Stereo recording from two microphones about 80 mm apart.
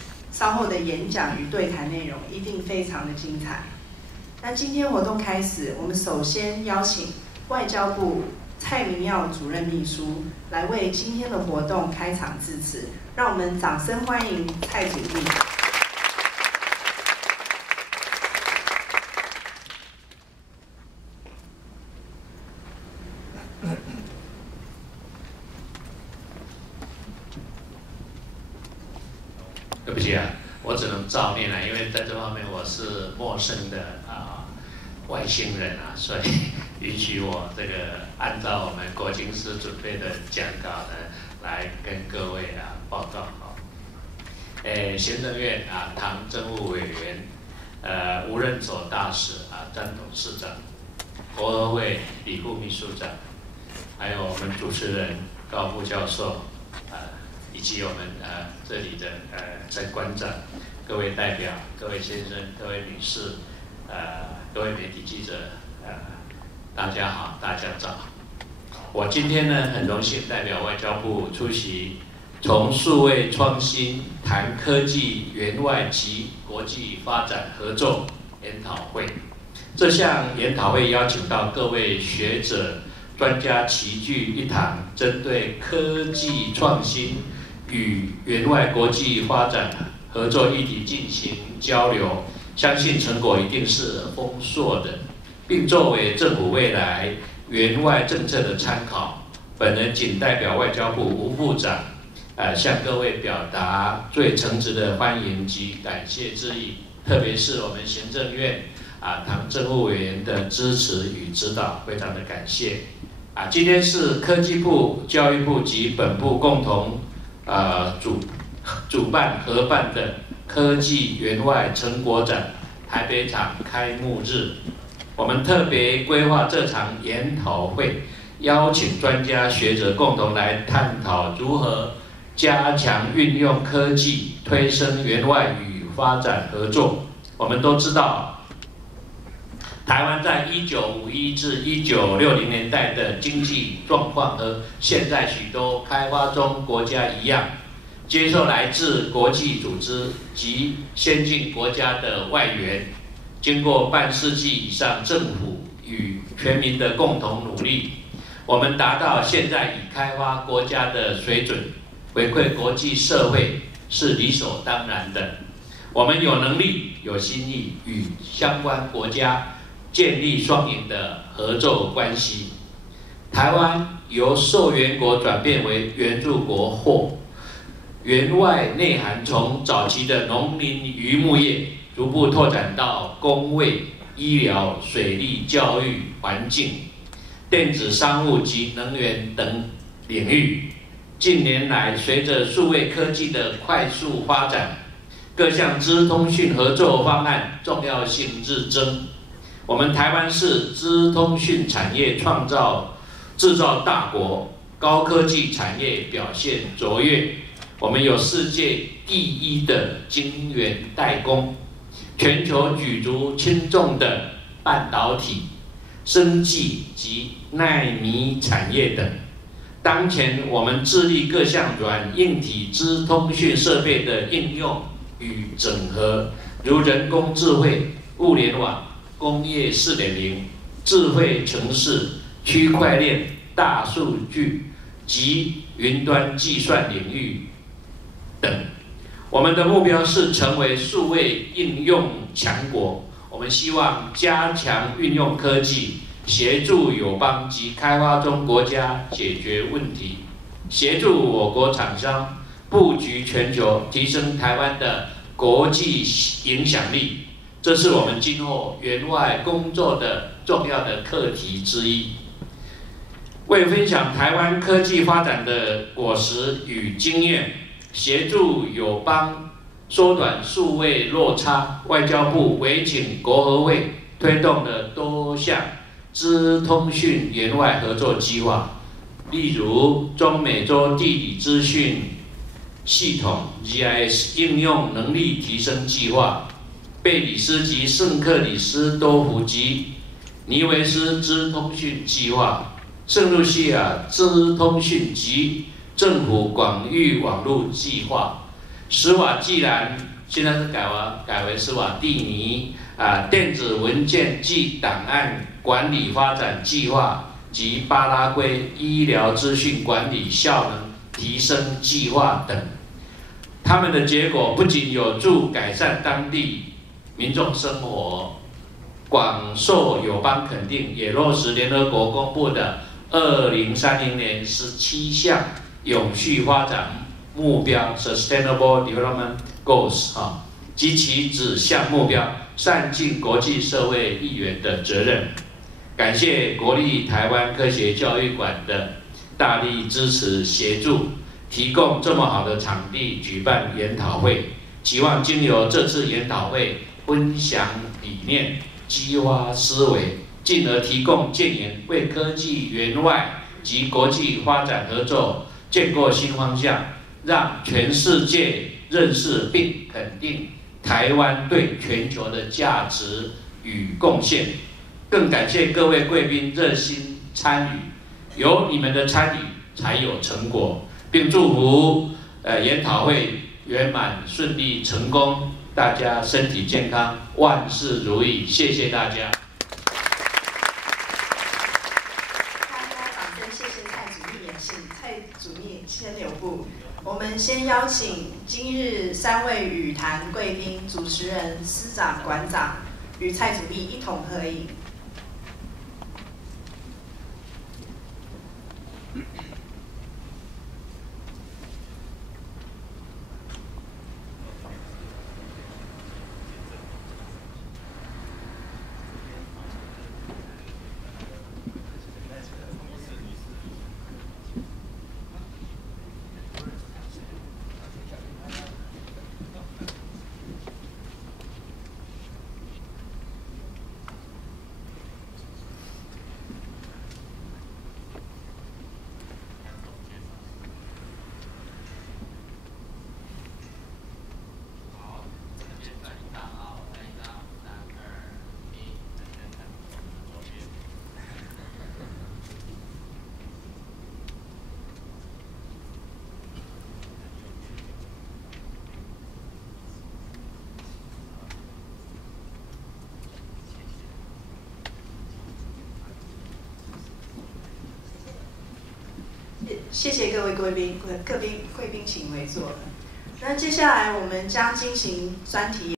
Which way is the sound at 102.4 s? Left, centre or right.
Left.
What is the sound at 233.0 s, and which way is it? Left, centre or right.
Speech, centre.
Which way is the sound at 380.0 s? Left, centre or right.
Left.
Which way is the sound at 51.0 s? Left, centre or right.
Centre.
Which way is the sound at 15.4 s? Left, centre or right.
Centre.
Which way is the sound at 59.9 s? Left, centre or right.
Centre.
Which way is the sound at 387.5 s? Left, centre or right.
Centre.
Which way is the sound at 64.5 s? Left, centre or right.
Centre.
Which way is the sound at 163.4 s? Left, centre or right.
Centre.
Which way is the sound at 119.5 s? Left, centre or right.
Centre.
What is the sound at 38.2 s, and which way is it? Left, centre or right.
Speech, left.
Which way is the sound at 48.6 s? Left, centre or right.
Centre.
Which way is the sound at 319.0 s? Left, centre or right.
Centre.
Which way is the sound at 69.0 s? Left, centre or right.
Centre.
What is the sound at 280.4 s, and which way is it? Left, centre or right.
Speech, centre.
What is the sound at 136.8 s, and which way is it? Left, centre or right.
A man's voice, left.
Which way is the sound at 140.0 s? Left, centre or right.
Centre.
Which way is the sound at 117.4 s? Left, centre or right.
Centre.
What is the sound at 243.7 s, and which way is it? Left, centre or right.
Speech, left.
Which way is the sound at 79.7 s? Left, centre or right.
Left.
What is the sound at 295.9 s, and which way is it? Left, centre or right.
A man's voice, centre.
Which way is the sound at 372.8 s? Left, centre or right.
Centre.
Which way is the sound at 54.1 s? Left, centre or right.
Centre.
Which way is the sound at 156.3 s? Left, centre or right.
Centre.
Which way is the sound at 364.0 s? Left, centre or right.
Centre.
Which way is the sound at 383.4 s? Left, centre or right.
Centre.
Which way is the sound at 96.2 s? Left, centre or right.
Left.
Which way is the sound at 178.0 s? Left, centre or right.
Centre.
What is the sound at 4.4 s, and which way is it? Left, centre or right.
A woman's voice, centre.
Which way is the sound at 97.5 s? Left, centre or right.
Centre.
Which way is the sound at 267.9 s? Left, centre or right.
Centre.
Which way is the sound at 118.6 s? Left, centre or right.
Centre.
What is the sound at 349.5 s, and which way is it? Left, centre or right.
A man's voice, left.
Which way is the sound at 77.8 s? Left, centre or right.
Left.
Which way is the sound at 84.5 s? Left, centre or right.
Left.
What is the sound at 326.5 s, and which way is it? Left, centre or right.
A man's voice, centre.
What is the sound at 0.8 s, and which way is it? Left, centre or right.
A woman's voice, centre.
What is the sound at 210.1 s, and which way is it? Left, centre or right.
A man's voice, centre.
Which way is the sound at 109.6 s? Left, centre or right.
Left.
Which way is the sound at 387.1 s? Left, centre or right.
Centre.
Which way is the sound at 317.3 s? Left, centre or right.
Centre.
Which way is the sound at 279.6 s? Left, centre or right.
Centre.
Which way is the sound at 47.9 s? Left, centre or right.
Centre.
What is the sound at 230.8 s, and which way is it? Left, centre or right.
A man's voice, left.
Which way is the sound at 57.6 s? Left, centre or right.
Centre.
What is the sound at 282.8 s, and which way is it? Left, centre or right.
A man's voice, centre.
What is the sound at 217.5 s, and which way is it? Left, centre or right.
Speech, centre.